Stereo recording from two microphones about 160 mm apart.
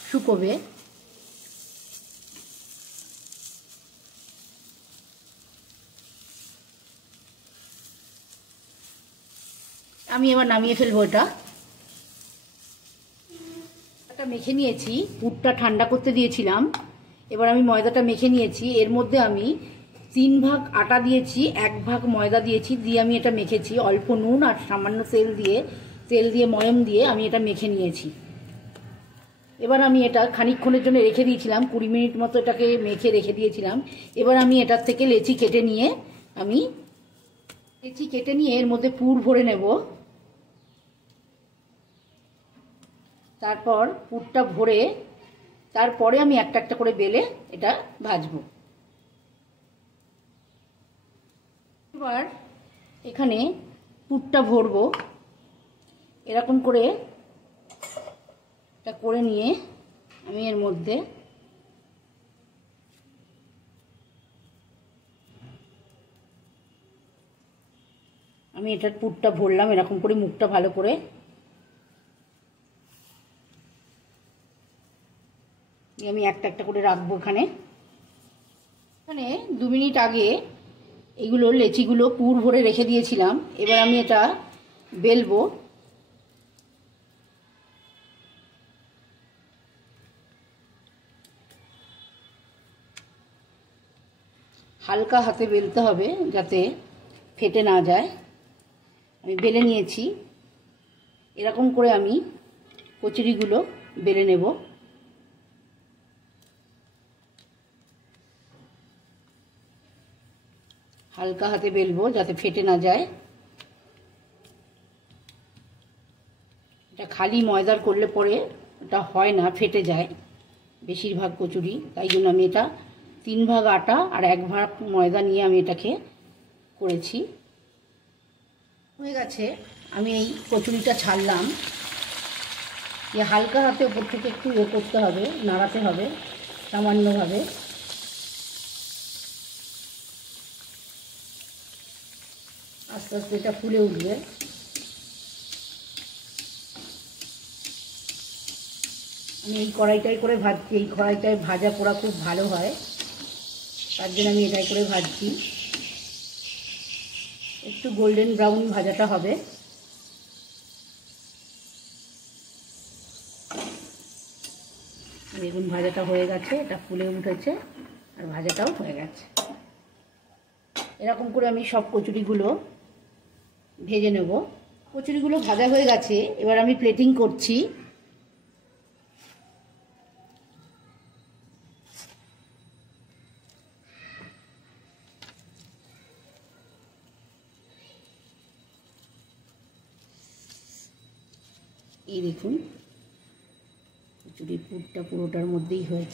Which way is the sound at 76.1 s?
45° left (ahead or behind).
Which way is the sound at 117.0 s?
25° right (ahead or behind).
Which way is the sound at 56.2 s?
20° left (ahead or behind).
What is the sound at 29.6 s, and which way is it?
A woman's voice, 40° left (ahead or behind).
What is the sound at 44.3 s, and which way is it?
A woman's voice, 30° right (ahead or behind).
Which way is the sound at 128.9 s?
60° right (ahead or behind).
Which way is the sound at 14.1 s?
30° left (ahead or behind).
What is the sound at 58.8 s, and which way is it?
Speech, 20° left (ahead or behind).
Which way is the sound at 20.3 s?
35° left (ahead or behind).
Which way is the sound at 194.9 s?
60° right (ahead or behind).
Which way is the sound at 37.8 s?
25° right (ahead or behind).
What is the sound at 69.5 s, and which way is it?
A woman's voice, 45° left (ahead or behind).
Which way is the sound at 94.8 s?
20° right (ahead or behind).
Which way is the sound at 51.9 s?
30° left (ahead or behind).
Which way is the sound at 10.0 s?
70° right (ahead or behind).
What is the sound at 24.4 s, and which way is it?
A woman's voice, 35° left (ahead or behind).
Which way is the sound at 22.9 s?
30° left (ahead or behind).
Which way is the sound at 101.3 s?
30° right (ahead or behind).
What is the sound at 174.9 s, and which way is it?
A woman's voice, 55° right (ahead or behind).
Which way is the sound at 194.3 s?
65° right (ahead or behind).